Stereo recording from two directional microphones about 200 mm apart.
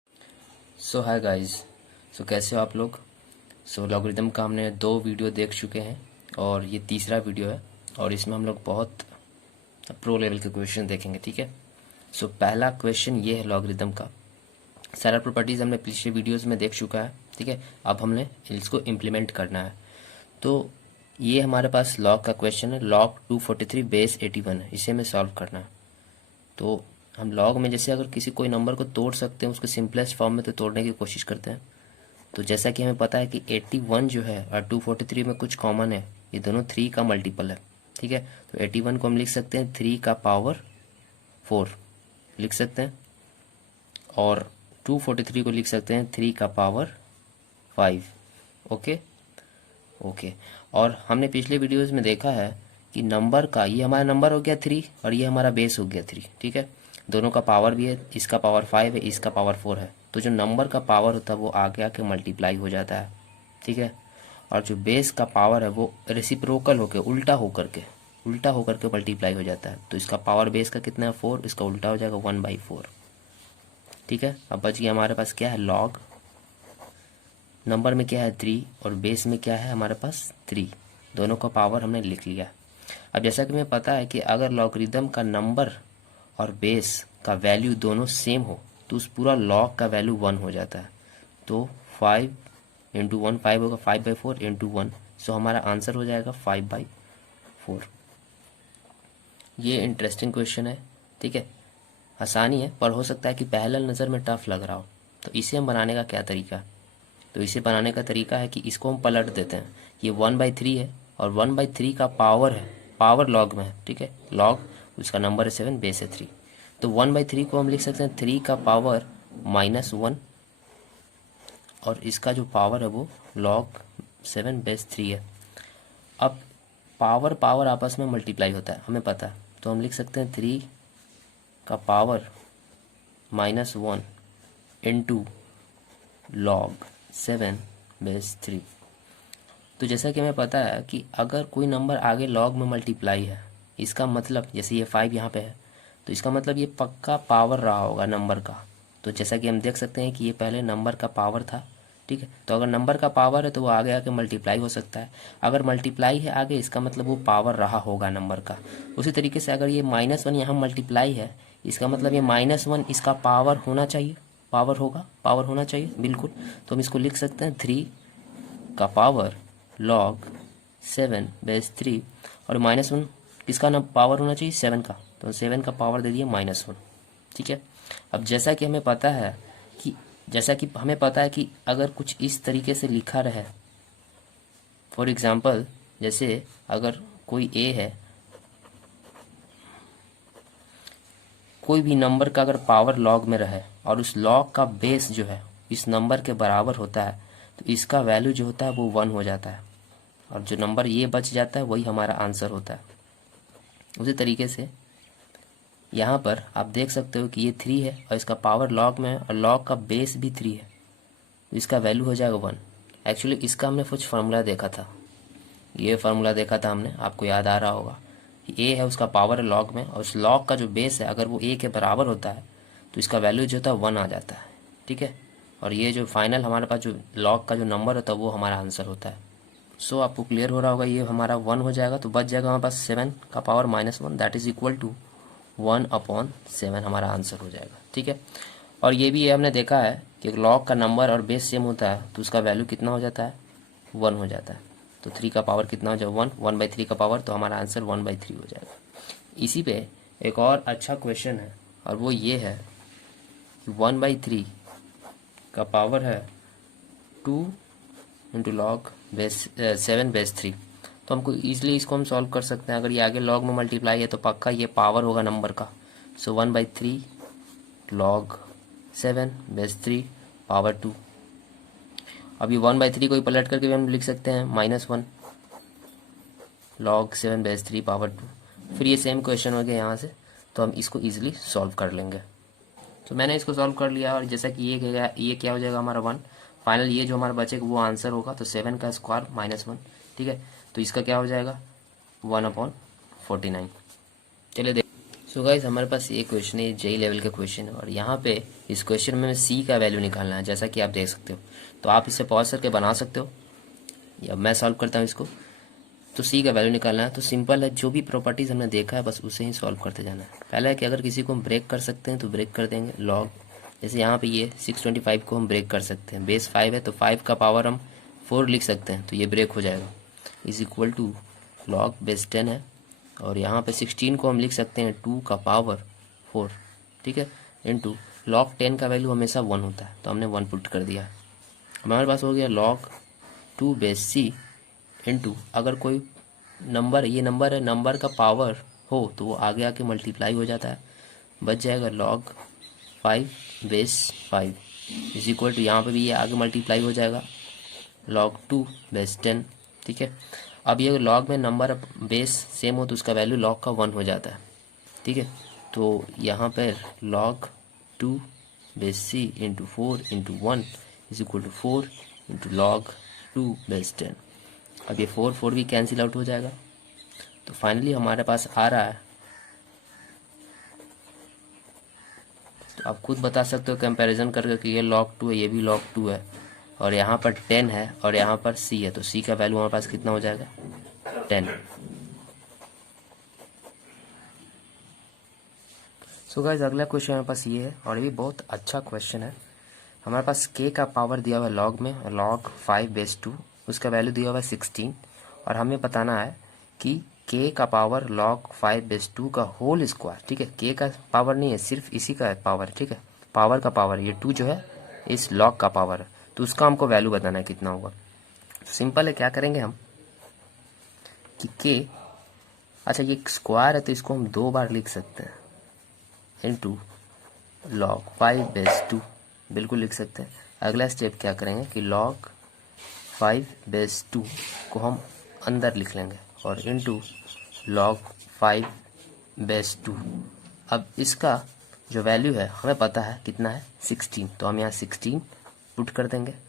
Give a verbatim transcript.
सो hi guys, सो कैसे हो आप लोग। सो so, लॉगरिदम का हमने दो वीडियो देख चुके हैं और ये तीसरा वीडियो है और इसमें हम लोग बहुत प्रो लेवल के क्वेश्चन देखेंगे, ठीक है। सो so, पहला क्वेश्चन ये है लॉगरिदम का। सारा प्रॉपर्टीज़ हमने पिछले वीडियोस में देख चुका है, ठीक है। अब हमने इसको इम्प्लीमेंट करना है। तो ये हमारे पास लॉग का क्वेश्चन है, log to forty three base eighty one है, इसे हमें सॉल्व करना है। तो हम लॉग में जैसे अगर किसी कोई नंबर को तोड़ सकते हैं उसके सिंपलेस्ट फॉर्म में तो तोड़ने की कोशिश करते हैं। तो जैसा कि हमें पता है कि एटी वन जो है और टू फोर्टी थ्री में कुछ कॉमन है, ये दोनों थ्री का मल्टीपल है, ठीक है। तो एटी वन को हम लिख सकते हैं थ्री का पावर फोर लिख सकते हैं और टू फोर्टी थ्री को लिख सकते हैं थ्री का पावर फाइव। ओके ओके और हमने पिछले वीडियोस में देखा है कि नंबर का, ये हमारा नंबर हो गया थ्री और ये हमारा बेस हो गया थ्री, ठीक है। दोनों का पावर भी है, इसका पावर फाइव है, इसका पावर फोर है। तो जो नंबर का पावर होता है वो आगे आके मल्टीप्लाई हो जाता है, ठीक है। और जो बेस का पावर है वो रेसिप्रोकल होकर उल्टा होकर के उल्टा होकर के मल्टीप्लाई हो जाता है। तो इसका पावर बेस का कितना है फोर, इसका उल्टा हो जाएगा वन बाई फोर, ठीक है। अब बच गया हमारे पास क्या है लॉग, नंबर में क्या है थ्री और बेस में क्या है हमारे पास थ्री, दोनों का पावर हमने लिख लिया। अब जैसा कि हमें पता है कि अगर लॉगरिदम का नंबर और बेस का वैल्यू दोनों सेम हो तो उस पूरा लॉग का वैल्यू वन हो जाता है। तो फाइव इंटू वन फाइव होगा, five by four into one, सो हमारा आंसर हो जाएगा फाइव बाई फोर। ये इंटरेस्टिंग क्वेश्चन है, ठीक है। आसानी है पर हो सकता है कि पहला नज़र में टफ लग रहा हो। तो इसे हम बनाने का क्या तरीका है, तो इसे बनाने का तरीका है कि इसको हम पलट देते हैं। ये वन बाई थ्री है और वन बाई थ्री का पावर है, पावर लॉग में है, ठीक है। लॉग उसका नंबर है सेवन, बेस है थ्री। तो वन बाई थ्री को हम लिख सकते हैं थ्री का पावर माइनस वन और इसका जो पावर है वो लॉग सेवन बेस थ्री है। अब पावर पावर आपस में मल्टीप्लाई होता है, हमें पता है। तो हम लिख सकते हैं थ्री का power minus one into log seven base three. तो जैसा कि हमें पता है कि अगर कोई नंबर आगे लॉग में मल्टीप्लाई है, इसका मतलब जैसे ये फाइव यहाँ पे है तो इसका मतलब ये पक्का पावर रहा होगा नंबर का। तो जैसा कि हम देख सकते हैं कि ये पहले नंबर का पावर था, ठीक है। तो अगर नंबर का पावर है तो वो आगे आके मल्टीप्लाई हो सकता है। अगर मल्टीप्लाई है आगे, इसका मतलब वो पावर रहा होगा नंबर का। उसी तरीके से अगर ये माइनस वन यहाँ मल्टीप्लाई है, इसका मतलब ये माइनस वन इसका पावर होना चाहिए, पावर होगा, पावर होना चाहिए बिल्कुल। तो हम इसको लिख सकते हैं थ्री का power log seven base three और माइनस वन किसका ना पावर होना चाहिए, सेवन का। तो सेवन का पावर दे दिया माइनस वन, ठीक है। अब जैसा कि हमें पता है कि जैसा कि हमें पता है कि अगर कुछ इस तरीके से लिखा रहे, फॉर एग्जांपल जैसे अगर कोई ए है, कोई भी नंबर का अगर पावर लॉग में रहे और उस लॉग का बेस जो है इस नंबर के बराबर होता है तो इसका वैल्यू जो होता है वो वन हो जाता है और जो नंबर ये बच जाता है वही हमारा आंसर होता है। उसी तरीके से यहाँ पर आप देख सकते हो कि ये थ्री है और इसका पावर लॉग में है और लॉग का बेस भी थ्री है, तो इसका वैल्यू हो जाएगा वन। एक्चुअली इसका हमने कुछ फार्मूला देखा था, ये फार्मूला देखा था हमने, आपको याद आ रहा होगा कि ए है उसका पावर है लॉग में और उस लॉग का जो बेस है अगर वो ए के बराबर होता है तो इसका वैल्यू जो होता है वन आ जाता है, ठीक है। और ये जो फाइनल हमारे पास जो लॉग का जो नंबर होता है वो हमारा आंसर होता है। सो so, आपको क्लियर हो रहा होगा, ये हमारा वन हो जाएगा तो बच जाएगा हमारे पास सेवन का power minus one, that is equal to one upon seven हमारा आंसर हो जाएगा। ठीक है, और ये भी ये हमने देखा है कि लॉग का नंबर और बेस सेम होता है तो उसका वैल्यू कितना हो जाता है, वन हो जाता है। तो थ्री का पावर कितना हो जाएगा, वन, वन बाई थ्री का पावर, तो हमारा आंसर वन बाई थ्री हो जाएगा। इसी पे एक और अच्छा क्वेश्चन है और वो ये है कि वन बाई थ्री का पावर है two into log base seven base three, तो हमको ईजिली इसको हम सॉल्व कर सकते हैं। अगर ये आगे लॉग में मल्टीप्लाई है तो पक्का ये पावर होगा नंबर का। So one by three log seven base three power to. अभी वन बाई थ्री को ही पलट करके भी हम लिख सकते हैं minus one log seven base three power to. फिर ये सेम क्वेश्चन हो गया यहाँ से, तो हम इसको ईजिली सॉल्व कर लेंगे। तो मैंने इसको सॉल्व कर लिया और जैसा कि ये गया, ये क्या हो जाएगा हमारा वन, फाइनल ये जो हमारा बचेगा वो आंसर होगा। तो सेवन का स्क्वायर माइनस वन, ठीक है, तो इसका क्या हो जाएगा वन अपॉन फोर्टी नाइन। चलिए देख, सो गाइस हमारे पास ये क्वेश्चन है, जेई लेवल का क्वेश्चन है और यहाँ पे इस क्वेश्चन में सी का वैल्यू निकालना है, जैसा कि आप देख सकते हो। तो आप इसे पॉज करके बना सकते हो या मैं सॉल्व करता हूँ इसको। तो सी का वैल्यू निकालना है तो सिंपल है, जो भी प्रॉपर्टीज हमने देखा है बस उसे ही सॉल्व करते जाना है। पहला है कि अगर किसी को हम ब्रेक कर सकते हैं तो ब्रेक कर देंगे लॉग, जैसे यहाँ पे ये सिक्स ट्वेंटी फाइव को हम ब्रेक कर सकते हैं, बेस फाइव है तो फाइव का पावर हम फोर लिख सकते हैं तो ये ब्रेक हो जाएगा, is equal to log base ten है और यहाँ पे सिक्सटीन को हम लिख सकते हैं टू का पावर फोर, ठीक है, इनटू लॉग टेन का वैल्यू हमेशा वन होता है तो हमने वन पुट कर दिया। हमारे पास हो गया log to base C into, अगर कोई नंबर, ये नंबर है, नंबर का पावर हो तो वो आगे आके मल्टीप्लाई हो जाता है, बच जाएगा log five base five is equal to, यहाँ पे भी ये आगे मल्टीप्लाई हो जाएगा लॉग टू बेस टेन, ठीक है। अब ये लॉग में नंबर बेस सेम हो तो उसका वैल्यू लॉग का वन हो जाता है, ठीक है। तो यहाँ पर log to base C into four into one is equal to four into log to base ten. अब ये फोर फोर भी कैंसिल आउट हो जाएगा तो फाइनली हमारे पास आ रहा है, तो आप खुद बता सकते हो कंपैरिजन करके कि ये लॉग टू है, ये भी लॉग टू है और यहाँ पर टेन है और यहाँ पर सी है, तो सी का वैल्यू हमारे पास कितना हो जाएगा टेन। सो गाइस अगला क्वेश्चन हमारे पास ये है और ये भी बहुत अच्छा क्वेश्चन है। हमारे पास के का पावर दिया हुआ है लॉग में, लॉग फाइव बेस टू, उसका वैल्यू दिया हुआ है सिक्सटीन और हमें बताना है कि के का power log five base to का होल स्क्वायर, ठीक है। के का पावर नहीं है, सिर्फ इसी का पावर, ठीक है, पावर का पावर, ये टू जो है इस लॉग का पावर है तो उसका हमको वैल्यू बताना है कितना होगा। तो सिंपल है, क्या करेंगे हम कि के, अच्छा ये स्क्वायर है तो इसको हम दो बार लिख सकते हैं into log five base to, बिल्कुल लिख सकते हैं। अगला स्टेप क्या करेंगे कि लॉग फाइव बेस टू को हम अंदर लिख लेंगे और into log five base to. अब इसका जो वैल्यू है हमें पता है कितना है सिक्सटीन, तो हम यहाँ सिक्सटीन पुट कर देंगे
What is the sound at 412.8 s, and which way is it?
Speech, 15° left (ahead or behind).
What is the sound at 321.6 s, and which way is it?
A man's voice, 30° left (ahead or behind).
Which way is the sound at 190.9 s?
25° left (ahead or behind).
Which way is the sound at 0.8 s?
25° left (ahead or behind).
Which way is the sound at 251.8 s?
25° left (ahead or behind).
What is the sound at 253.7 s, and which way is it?
Speech, 25° left (ahead or behind).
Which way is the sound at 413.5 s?
15° left (ahead or behind).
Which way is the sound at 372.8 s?
25° left (ahead or behind).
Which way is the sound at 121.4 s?
35° left (ahead or behind).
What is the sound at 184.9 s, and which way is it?
Speech, 30° left (ahead or behind).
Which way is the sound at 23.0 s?
35° left (ahead or behind).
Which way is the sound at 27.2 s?
40° left (ahead or behind).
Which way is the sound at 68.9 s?
35° left (ahead or behind).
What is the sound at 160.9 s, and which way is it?
Speech, 30° left (ahead or behind).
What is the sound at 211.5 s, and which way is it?
Speech, 30° left (ahead or behind).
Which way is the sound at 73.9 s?
35° left (ahead or behind).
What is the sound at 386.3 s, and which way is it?
Speech, 15° left (ahead or behind).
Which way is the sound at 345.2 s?
35° left (ahead or behind).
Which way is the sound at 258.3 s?
25° left (ahead or behind).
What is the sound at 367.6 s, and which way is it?
Speech, 30° left (ahead or behind).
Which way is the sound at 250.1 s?
40° left (ahead or behind).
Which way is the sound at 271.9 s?
25° left (ahead or behind).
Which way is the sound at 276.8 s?
20° left (ahead or behind).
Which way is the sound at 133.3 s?
30° left (ahead or behind).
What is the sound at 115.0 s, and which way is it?
Speech, 30° left (ahead or behind).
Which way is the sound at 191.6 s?
30° left (ahead or behind).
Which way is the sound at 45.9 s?
35° left (ahead or behind).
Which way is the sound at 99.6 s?
25° left (ahead or behind).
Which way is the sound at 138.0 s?
30° left (ahead or behind).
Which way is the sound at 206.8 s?
30° left (ahead or behind).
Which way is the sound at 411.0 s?
15° left (ahead or behind).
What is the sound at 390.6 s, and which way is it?
Speech, 15° left (ahead or behind).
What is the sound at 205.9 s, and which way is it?
Speech, 25° left (ahead or behind).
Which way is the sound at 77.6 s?
35° left (ahead or behind).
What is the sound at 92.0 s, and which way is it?
Speech, 35° left (ahead or behind).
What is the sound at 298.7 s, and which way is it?
Speech, 25° left (ahead or behind).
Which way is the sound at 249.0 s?
30° left (ahead or behind).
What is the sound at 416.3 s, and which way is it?
Speech, 15° left (ahead or behind).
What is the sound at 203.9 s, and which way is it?
Speech, 30° left (ahead or behind).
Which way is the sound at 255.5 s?
35° left (ahead or behind).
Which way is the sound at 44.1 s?
40° left (ahead or behind).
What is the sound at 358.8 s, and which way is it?
Speech, 30° left (ahead or behind).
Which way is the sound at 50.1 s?
35° left (ahead or behind).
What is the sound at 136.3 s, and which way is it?
Speech, 30° left (ahead or behind).